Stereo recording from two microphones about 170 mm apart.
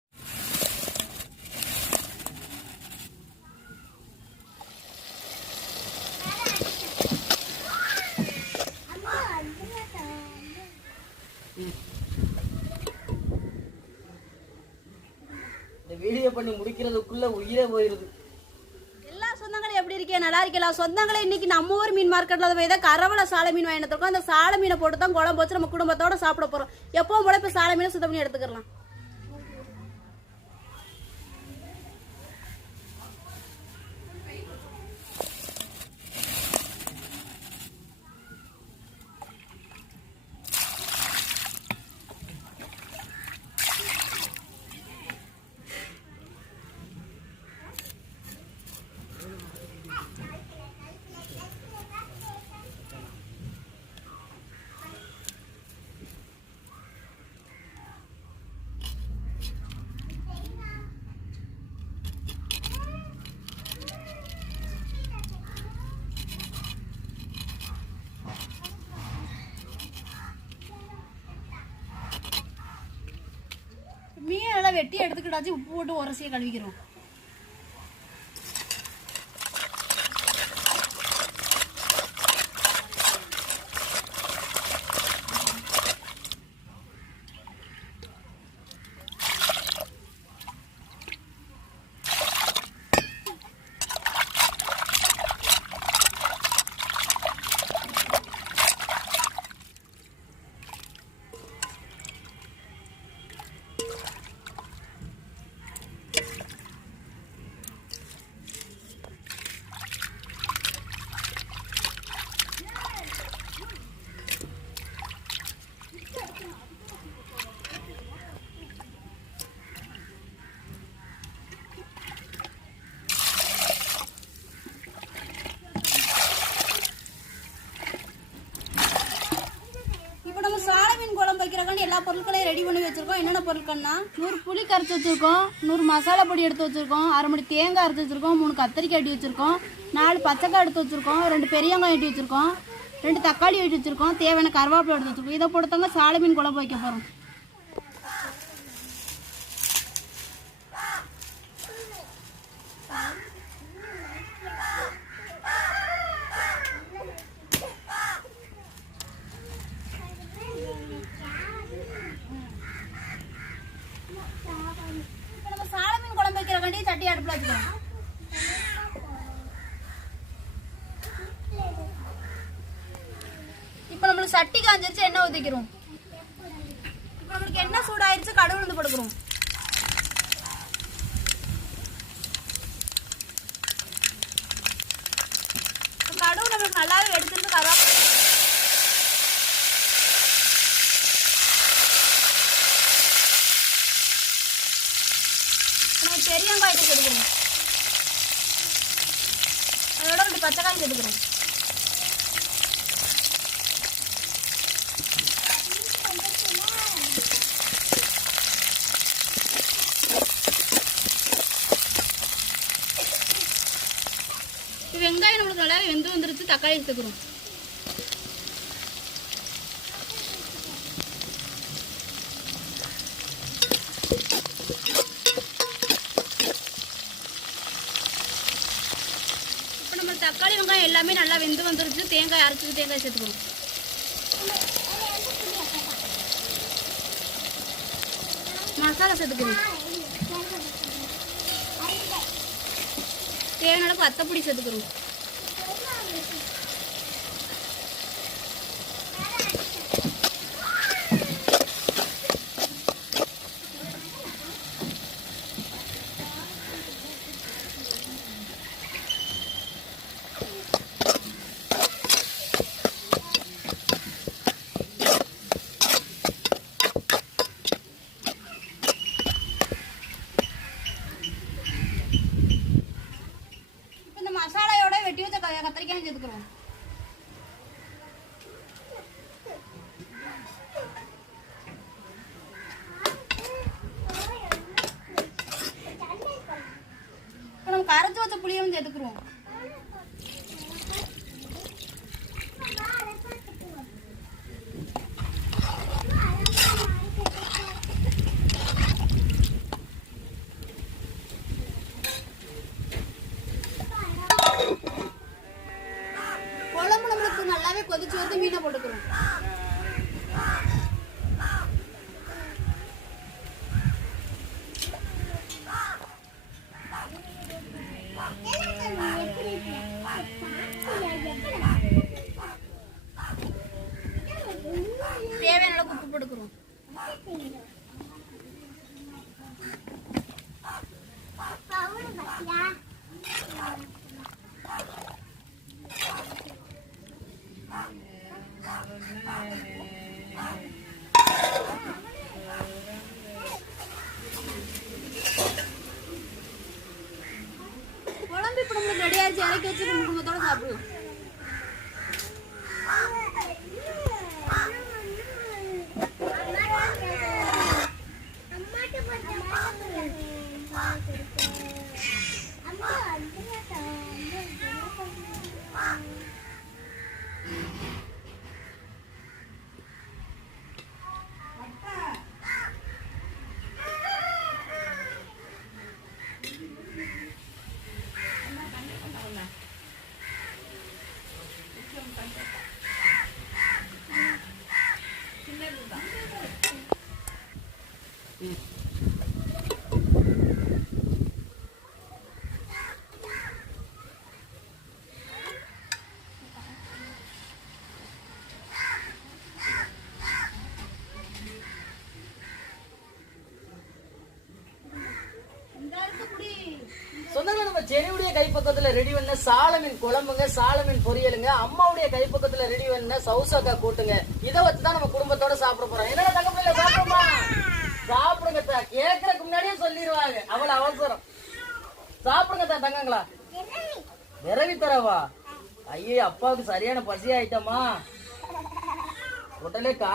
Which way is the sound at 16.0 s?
15° left (ahead or behind).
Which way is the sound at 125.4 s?
55° left (ahead or behind).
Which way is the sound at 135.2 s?
30° left (ahead or behind).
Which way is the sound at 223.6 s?
10° left (ahead or behind).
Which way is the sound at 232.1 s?
75° left (ahead or behind).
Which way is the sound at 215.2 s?
55° left (ahead or behind).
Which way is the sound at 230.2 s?
80° left.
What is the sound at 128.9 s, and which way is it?
Water, 15° left (ahead or behind).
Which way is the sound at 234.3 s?
25° left (ahead or behind).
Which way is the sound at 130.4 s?
15° left (ahead or behind).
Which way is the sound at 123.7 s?
25° left (ahead or behind).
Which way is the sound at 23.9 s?
Centre (ahead or behind).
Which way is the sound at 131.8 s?
15° left (ahead or behind).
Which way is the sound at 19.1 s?
5° left (ahead or behind).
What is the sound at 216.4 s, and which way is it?
Speech, 65° left (ahead or behind).